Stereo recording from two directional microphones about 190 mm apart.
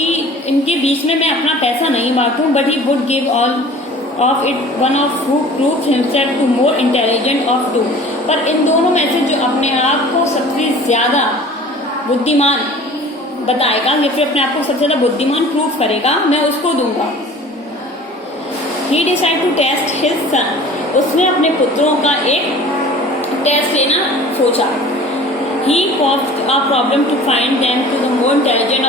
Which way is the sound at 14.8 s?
35° left (ahead or behind).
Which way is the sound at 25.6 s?
35° left (ahead or behind).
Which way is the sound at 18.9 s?
35° left (ahead or behind).